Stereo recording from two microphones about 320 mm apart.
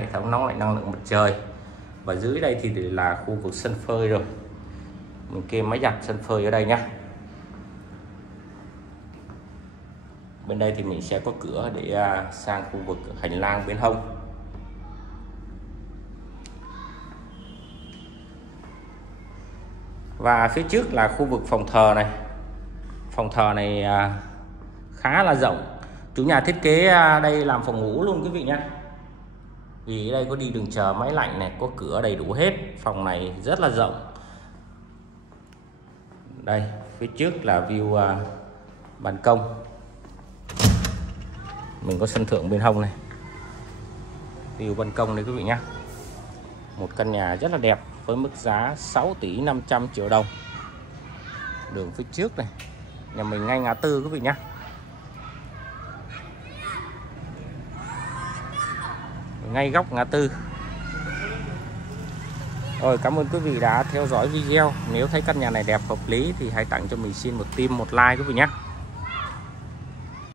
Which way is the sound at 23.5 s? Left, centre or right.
Centre.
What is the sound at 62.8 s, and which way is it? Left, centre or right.
Speech, centre.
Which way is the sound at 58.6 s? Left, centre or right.
Right.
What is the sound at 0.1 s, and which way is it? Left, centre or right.
A man's voice, centre.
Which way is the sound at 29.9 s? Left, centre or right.
Centre.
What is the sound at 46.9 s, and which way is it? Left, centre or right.
Speech, centre.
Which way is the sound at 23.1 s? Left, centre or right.
Centre.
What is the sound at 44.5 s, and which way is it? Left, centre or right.
Speech, centre.